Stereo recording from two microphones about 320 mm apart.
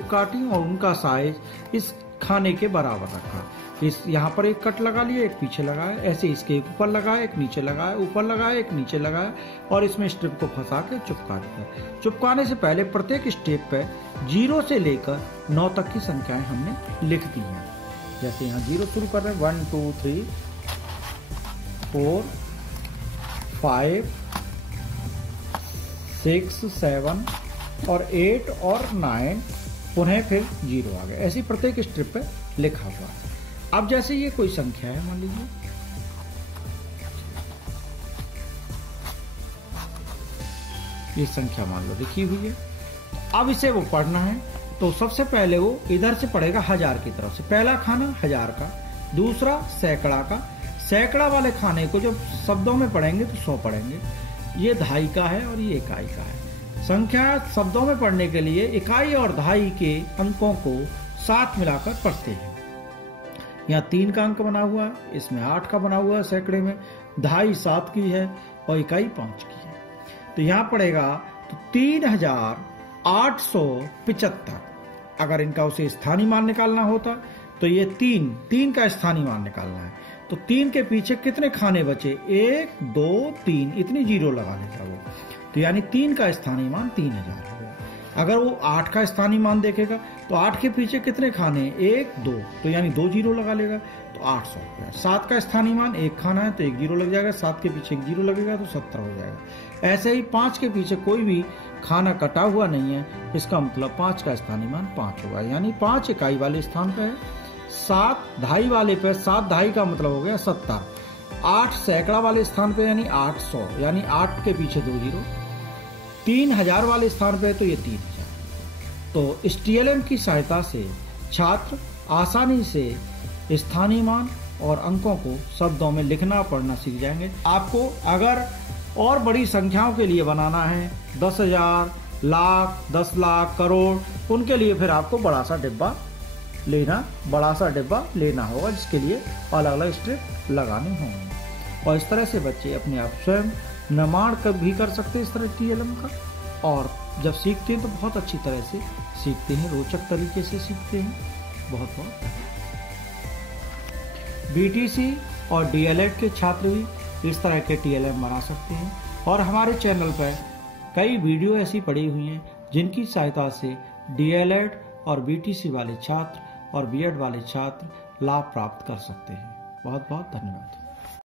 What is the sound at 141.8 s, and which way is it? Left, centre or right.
Speech, centre.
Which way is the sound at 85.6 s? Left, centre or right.
Left.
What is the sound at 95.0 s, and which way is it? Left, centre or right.
Speech, left.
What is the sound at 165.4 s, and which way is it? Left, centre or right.
Speech, left.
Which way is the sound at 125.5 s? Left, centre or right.
Centre.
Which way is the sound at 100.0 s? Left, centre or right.
Left.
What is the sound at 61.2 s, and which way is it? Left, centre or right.
Speech, left.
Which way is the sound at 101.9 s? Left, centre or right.
Centre.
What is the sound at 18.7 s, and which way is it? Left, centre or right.
Speech, centre.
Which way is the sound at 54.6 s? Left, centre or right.
Left.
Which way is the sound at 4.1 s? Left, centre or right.
Centre.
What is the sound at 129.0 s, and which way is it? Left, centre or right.
Speech, left.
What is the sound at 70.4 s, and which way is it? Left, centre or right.
Speech, left.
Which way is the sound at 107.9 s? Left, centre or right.
Centre.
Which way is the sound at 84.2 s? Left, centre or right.
Left.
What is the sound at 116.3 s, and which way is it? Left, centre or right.
Speech, left.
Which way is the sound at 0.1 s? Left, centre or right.
Centre.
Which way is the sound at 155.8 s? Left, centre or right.
Left.